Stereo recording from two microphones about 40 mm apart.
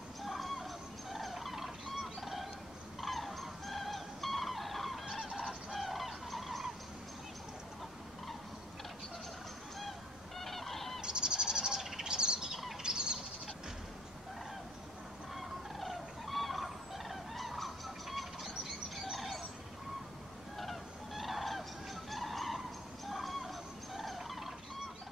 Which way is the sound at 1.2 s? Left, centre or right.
Centre.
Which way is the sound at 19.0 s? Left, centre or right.
Centre.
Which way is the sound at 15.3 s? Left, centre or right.
Centre.